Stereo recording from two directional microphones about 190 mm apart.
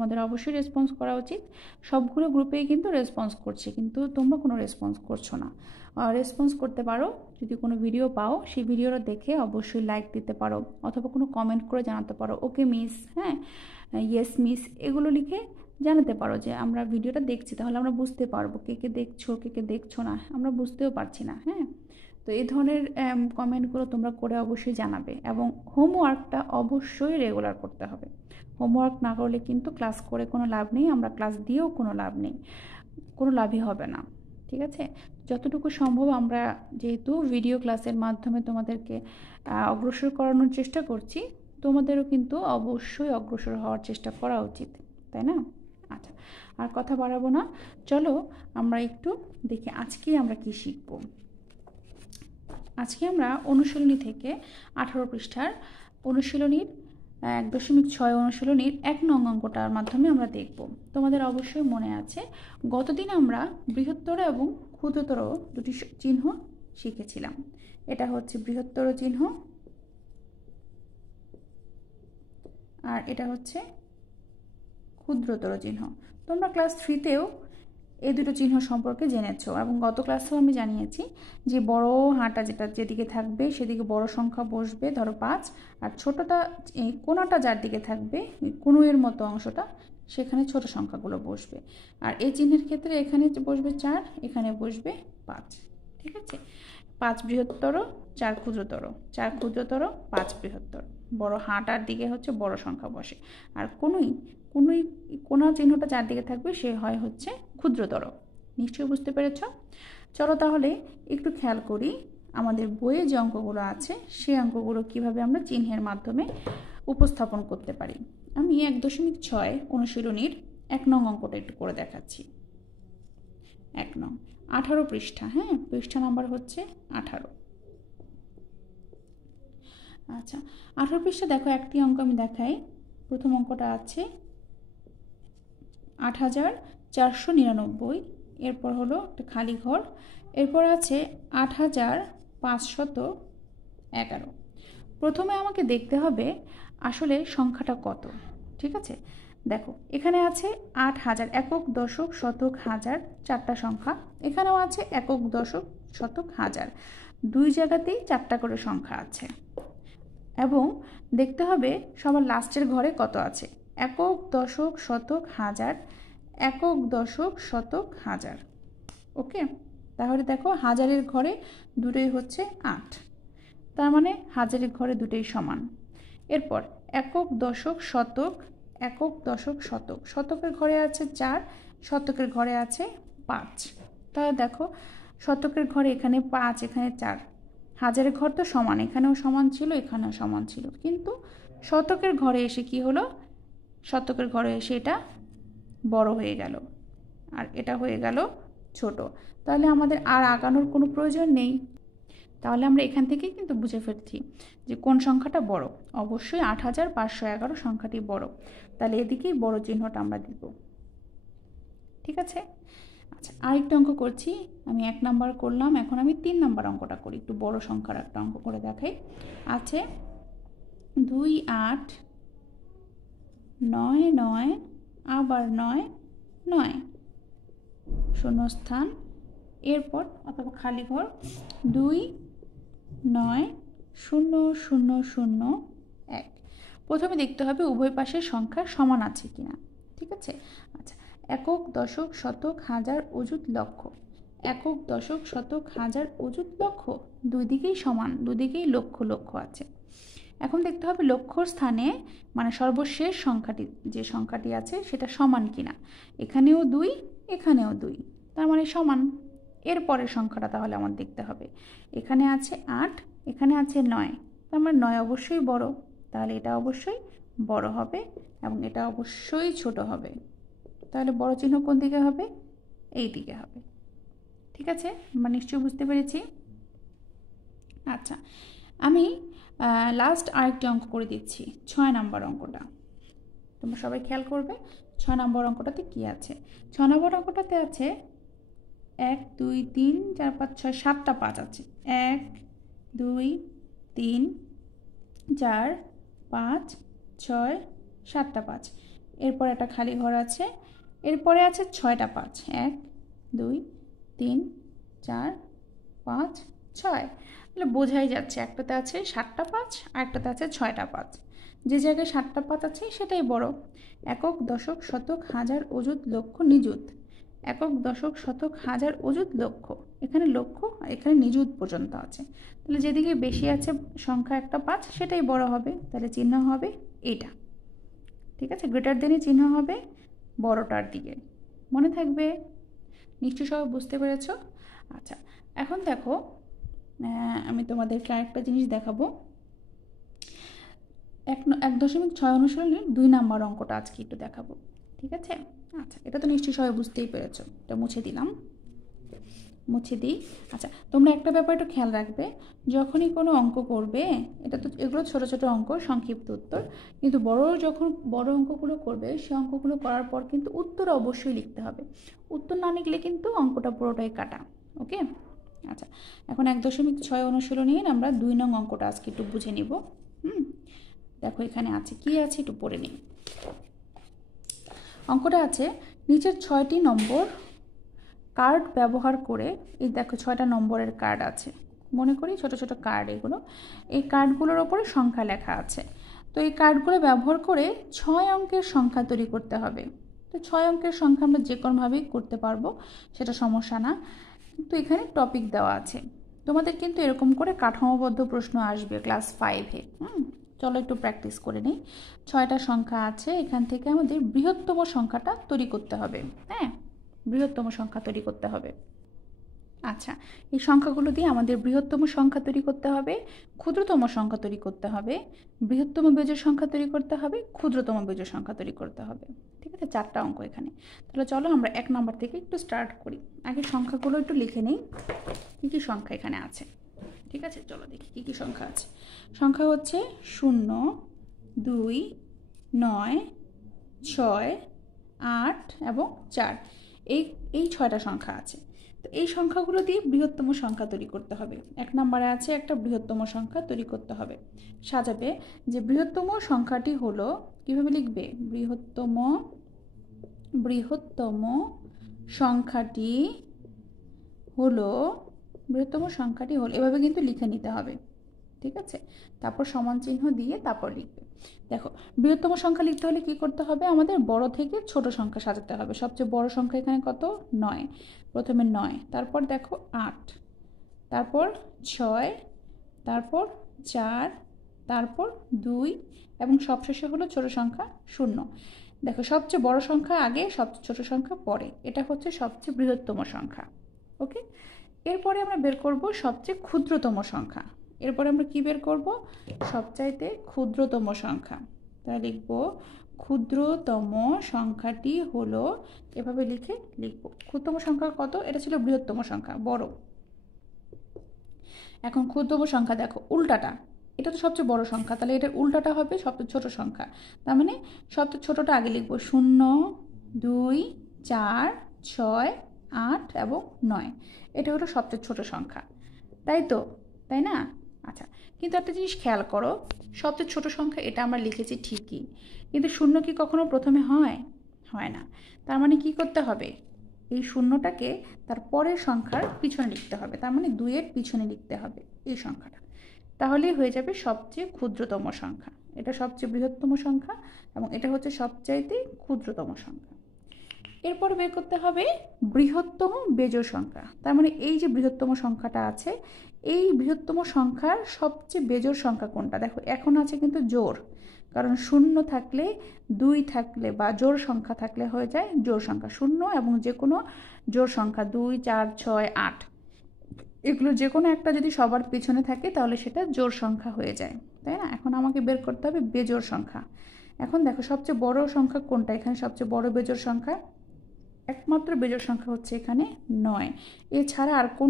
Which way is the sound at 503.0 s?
25° left (ahead or behind).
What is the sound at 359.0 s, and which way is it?
A woman's voice, 25° right (ahead or behind).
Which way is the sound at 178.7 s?
15° left (ahead or behind).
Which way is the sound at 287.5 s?
40° left (ahead or behind).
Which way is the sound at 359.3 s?
25° right (ahead or behind).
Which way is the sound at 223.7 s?
35° left (ahead or behind).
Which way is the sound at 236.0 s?
15° left (ahead or behind).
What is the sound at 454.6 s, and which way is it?
A woman's voice, 20° left (ahead or behind).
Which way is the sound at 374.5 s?
15° left (ahead or behind).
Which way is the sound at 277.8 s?
30° left (ahead or behind).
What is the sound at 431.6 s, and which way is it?
A woman's voice, 35° left (ahead or behind).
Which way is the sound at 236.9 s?
Centre (ahead or behind).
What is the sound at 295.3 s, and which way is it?
A woman's voice, 30° left (ahead or behind).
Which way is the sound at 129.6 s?
25° left (ahead or behind).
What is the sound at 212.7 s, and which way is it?
A woman's voice, 20° left (ahead or behind).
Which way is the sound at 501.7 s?
20° left (ahead or behind).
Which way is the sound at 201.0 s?
10° right (ahead or behind).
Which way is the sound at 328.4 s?
10° left (ahead or behind).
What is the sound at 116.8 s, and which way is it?
A woman's voice, 10° left (ahead or behind).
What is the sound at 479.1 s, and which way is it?
Speech, 25° left (ahead or behind).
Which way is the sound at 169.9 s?
15° left (ahead or behind).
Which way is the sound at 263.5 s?
10° left (ahead or behind).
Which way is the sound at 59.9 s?
10° right (ahead or behind).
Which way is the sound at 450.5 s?
25° left (ahead or behind).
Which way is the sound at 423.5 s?
10° right (ahead or behind).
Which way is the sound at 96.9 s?
Centre (ahead or behind).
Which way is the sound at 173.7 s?
5° left (ahead or behind).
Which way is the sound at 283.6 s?
15° left (ahead or behind).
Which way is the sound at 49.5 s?
10° right (ahead or behind).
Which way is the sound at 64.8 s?
15° left (ahead or behind).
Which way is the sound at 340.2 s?
35° left (ahead or behind).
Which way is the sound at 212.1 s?
5° left (ahead or behind).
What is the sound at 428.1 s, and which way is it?
A woman's voice, 15° left (ahead or behind).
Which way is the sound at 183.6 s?
Centre (ahead or behind).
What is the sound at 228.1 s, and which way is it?
A woman's voice, 25° left (ahead or behind).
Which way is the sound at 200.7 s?
Centre (ahead or behind).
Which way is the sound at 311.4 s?
15° left (ahead or behind).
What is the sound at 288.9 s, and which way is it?
A woman's voice, 45° left (ahead or behind).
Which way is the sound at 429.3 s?
30° left (ahead or behind).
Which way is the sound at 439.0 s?
35° left (ahead or behind).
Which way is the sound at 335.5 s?
Centre (ahead or behind).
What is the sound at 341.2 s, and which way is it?
A woman's voice, 25° left (ahead or behind).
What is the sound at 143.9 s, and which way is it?
Speech, 25° left (ahead or behind).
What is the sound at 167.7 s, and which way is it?
A woman's voice, 15° left (ahead or behind).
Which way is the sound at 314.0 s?
10° left (ahead or behind).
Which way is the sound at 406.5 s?
Centre (ahead or behind).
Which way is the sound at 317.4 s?
Centre (ahead or behind).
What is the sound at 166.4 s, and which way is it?
A woman's voice, 20° left (ahead or behind).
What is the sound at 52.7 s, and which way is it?
Speech, centre (ahead or behind).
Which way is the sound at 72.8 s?
15° left (ahead or behind).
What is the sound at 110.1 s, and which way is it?
A woman's voice, 10° left (ahead or behind).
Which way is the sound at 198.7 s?
15° left (ahead or behind).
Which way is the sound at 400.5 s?
25° left (ahead or behind).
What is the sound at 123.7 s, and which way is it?
A woman's voice, 30° left (ahead or behind).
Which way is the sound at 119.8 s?
30° left (ahead or behind).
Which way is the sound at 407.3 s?
5° right (ahead or behind).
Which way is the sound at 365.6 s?
30° left (ahead or behind).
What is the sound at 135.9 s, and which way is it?
A woman's voice, 35° left (ahead or behind).